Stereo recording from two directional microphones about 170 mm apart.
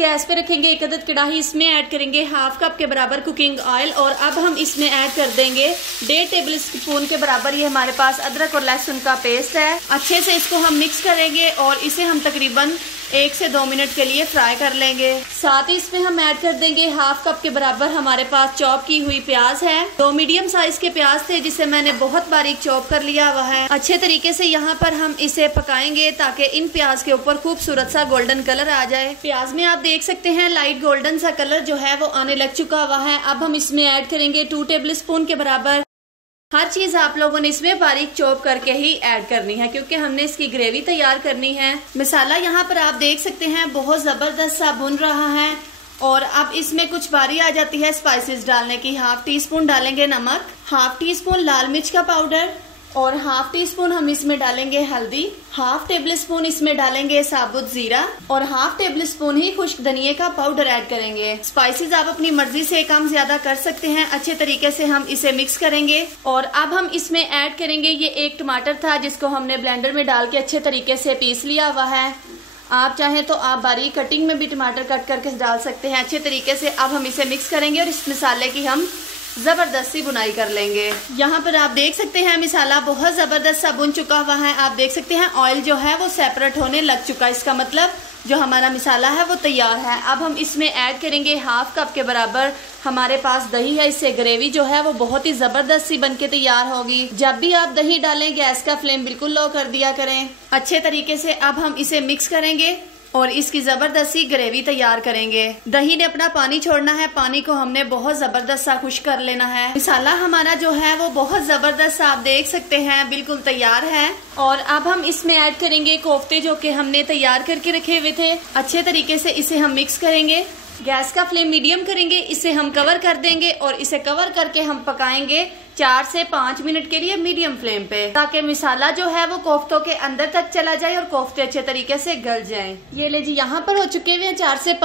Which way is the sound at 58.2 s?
25° left (ahead or behind).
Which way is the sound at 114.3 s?
5° left (ahead or behind).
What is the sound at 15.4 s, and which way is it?
A woman's voice, 25° right (ahead or behind).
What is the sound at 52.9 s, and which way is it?
A woman's voice, 25° left (ahead or behind).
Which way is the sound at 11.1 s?
45° left (ahead or behind).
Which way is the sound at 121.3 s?
30° right (ahead or behind).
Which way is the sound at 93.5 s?
25° right (ahead or behind).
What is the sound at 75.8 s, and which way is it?
Sizzle, 5° right (ahead or behind).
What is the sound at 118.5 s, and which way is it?
A woman's voice, 40° left (ahead or behind).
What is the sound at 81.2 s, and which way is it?
A woman's voice, 40° left (ahead or behind).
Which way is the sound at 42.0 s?
45° left (ahead or behind).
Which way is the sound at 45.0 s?
35° left (ahead or behind).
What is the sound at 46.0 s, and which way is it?
A woman's voice, 40° left (ahead or behind).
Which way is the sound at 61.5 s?
45° left (ahead or behind).